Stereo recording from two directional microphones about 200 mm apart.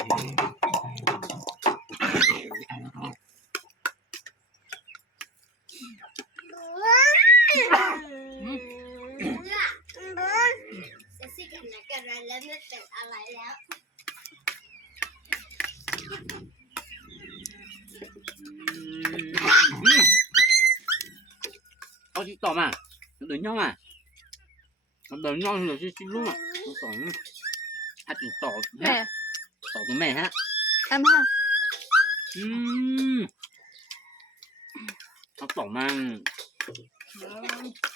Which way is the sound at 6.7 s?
50° left (ahead or behind).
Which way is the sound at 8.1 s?
15° left (ahead or behind).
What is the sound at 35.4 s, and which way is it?
Speech, centre (ahead or behind).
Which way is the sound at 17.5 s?
15° left (ahead or behind).